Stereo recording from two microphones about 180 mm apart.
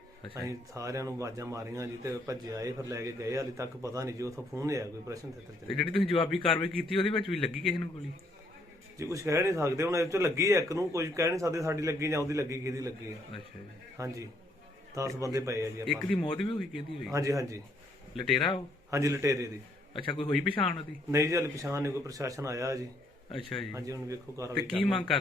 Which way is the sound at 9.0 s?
15° right (ahead or behind).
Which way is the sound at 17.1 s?
15° right (ahead or behind).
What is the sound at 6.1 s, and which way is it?
A man's voice, centre (ahead or behind).